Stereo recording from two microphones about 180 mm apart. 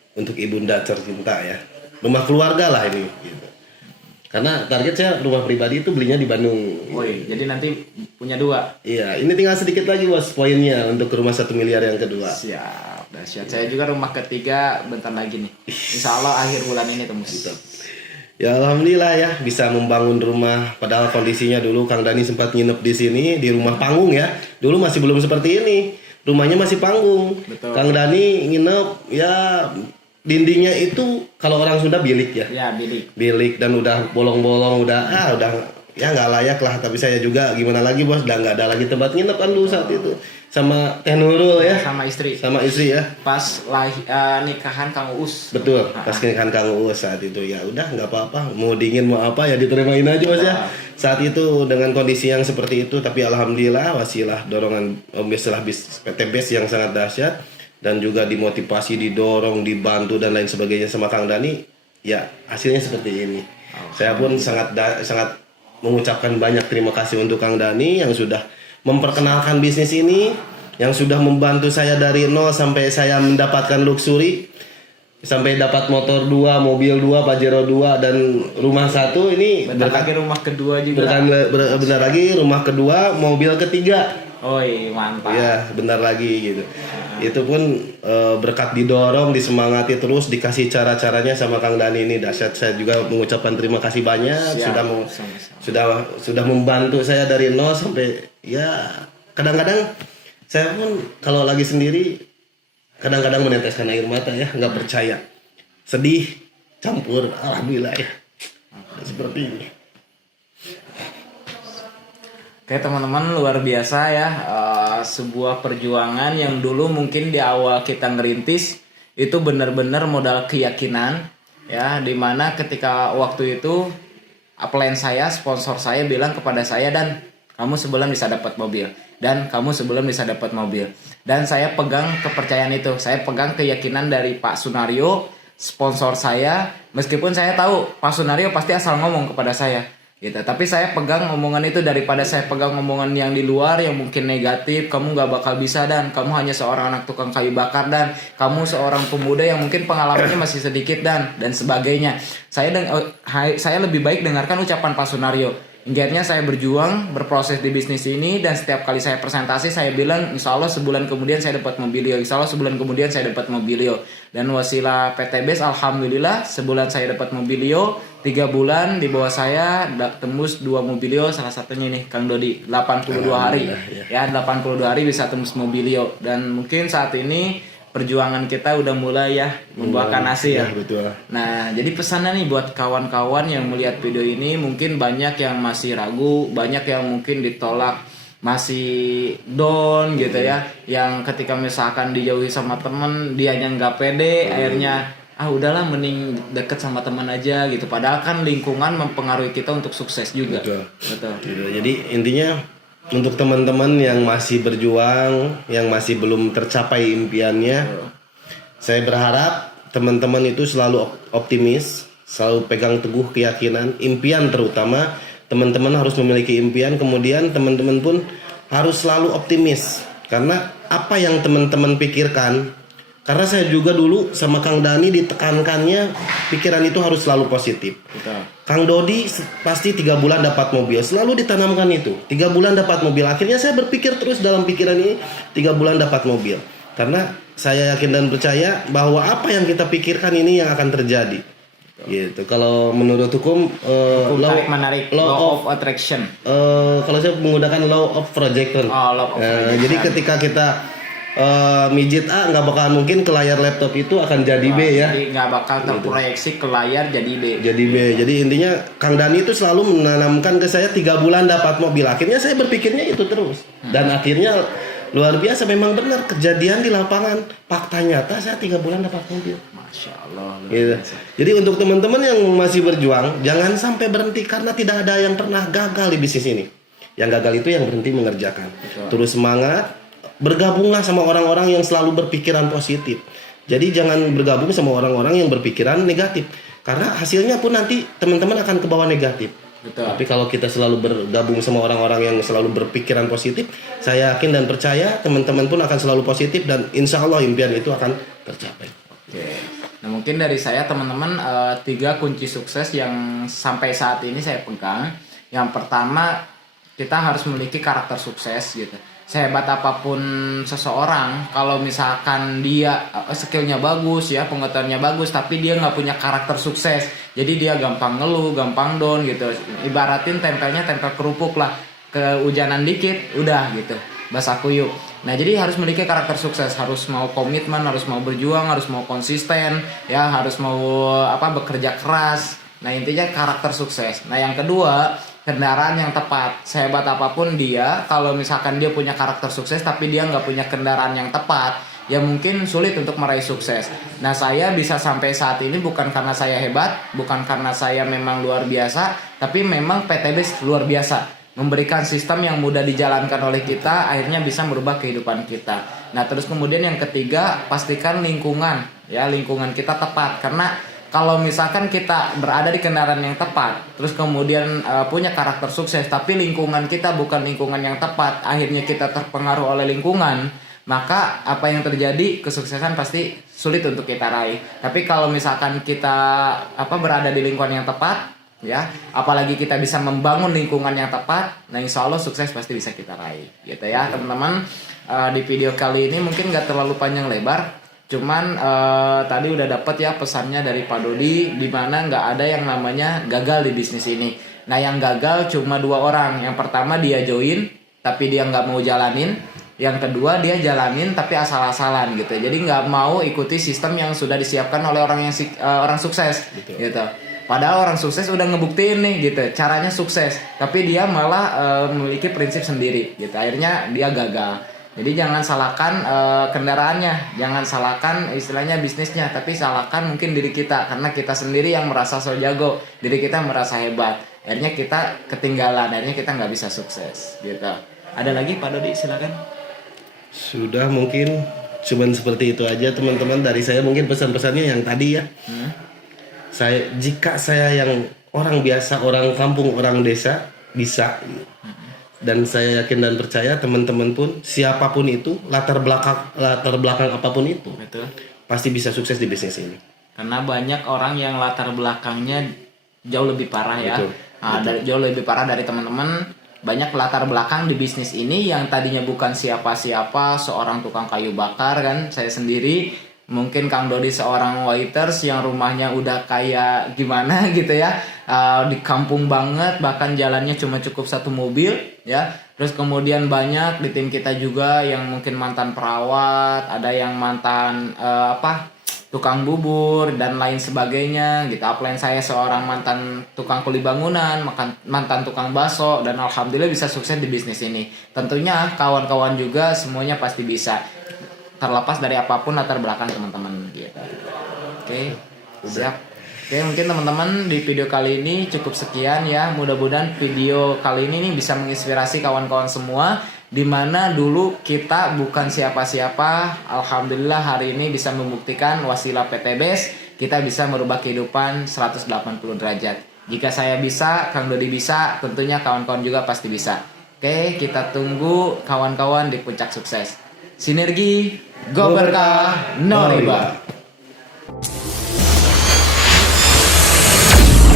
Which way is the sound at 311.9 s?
20° left (ahead or behind).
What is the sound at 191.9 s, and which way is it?
Speech, 20° left (ahead or behind).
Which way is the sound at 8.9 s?
45° left (ahead or behind).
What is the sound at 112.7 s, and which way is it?
Speech, 20° left (ahead or behind).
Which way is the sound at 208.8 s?
45° left (ahead or behind).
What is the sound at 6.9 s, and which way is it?
Speech, 20° left (ahead or behind).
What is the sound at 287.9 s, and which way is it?
A man's voice, 45° left (ahead or behind).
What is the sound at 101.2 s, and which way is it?
Speech, 50° left (ahead or behind).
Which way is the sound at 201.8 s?
45° left (ahead or behind).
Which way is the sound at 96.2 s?
50° left (ahead or behind).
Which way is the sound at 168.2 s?
20° left (ahead or behind).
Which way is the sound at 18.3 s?
45° left (ahead or behind).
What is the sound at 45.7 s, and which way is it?
A man's voice, 50° left (ahead or behind).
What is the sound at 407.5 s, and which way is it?
Speech, 15° left (ahead or behind).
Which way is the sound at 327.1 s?
20° left (ahead or behind).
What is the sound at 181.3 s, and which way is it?
Speech, 15° left (ahead or behind).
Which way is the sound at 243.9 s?
45° left (ahead or behind).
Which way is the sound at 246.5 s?
50° left (ahead or behind).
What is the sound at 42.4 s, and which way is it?
A man's voice, 50° left (ahead or behind).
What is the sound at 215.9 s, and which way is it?
Speech, 45° left (ahead or behind).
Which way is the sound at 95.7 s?
50° left (ahead or behind).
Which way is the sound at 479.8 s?
20° left (ahead or behind).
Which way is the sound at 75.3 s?
50° left (ahead or behind).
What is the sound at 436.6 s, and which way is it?
Speech, 50° left (ahead or behind).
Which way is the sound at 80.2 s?
20° left (ahead or behind).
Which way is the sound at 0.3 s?
45° left (ahead or behind).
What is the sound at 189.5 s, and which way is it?
Speech, 25° left (ahead or behind).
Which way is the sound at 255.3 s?
20° left (ahead or behind).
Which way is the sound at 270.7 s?
45° left (ahead or behind).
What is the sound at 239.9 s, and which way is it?
Speech, 45° left (ahead or behind).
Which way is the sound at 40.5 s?
50° left (ahead or behind).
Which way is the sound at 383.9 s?
15° left (ahead or behind).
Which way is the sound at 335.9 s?
20° left (ahead or behind).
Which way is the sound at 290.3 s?
45° left (ahead or behind).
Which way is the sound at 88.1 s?
50° left (ahead or behind).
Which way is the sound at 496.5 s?
20° left (ahead or behind).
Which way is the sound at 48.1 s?
45° left (ahead or behind).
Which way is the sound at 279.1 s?
45° left (ahead or behind).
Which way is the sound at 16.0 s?
25° left (ahead or behind).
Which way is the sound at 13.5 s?
20° left (ahead or behind).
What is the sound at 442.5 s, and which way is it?
Speech, 50° left (ahead or behind).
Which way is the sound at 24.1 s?
45° left (ahead or behind).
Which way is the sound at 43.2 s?
20° left (ahead or behind).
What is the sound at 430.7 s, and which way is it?
Speech, 50° left (ahead or behind).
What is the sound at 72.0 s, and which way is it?
Speech, 45° left (ahead or behind).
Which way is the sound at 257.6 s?
45° left (ahead or behind).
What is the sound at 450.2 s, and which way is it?
A man's voice, 20° left (ahead or behind).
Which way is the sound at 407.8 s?
20° left (ahead or behind).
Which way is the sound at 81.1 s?
50° left (ahead or behind).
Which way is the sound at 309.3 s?
20° left (ahead or behind).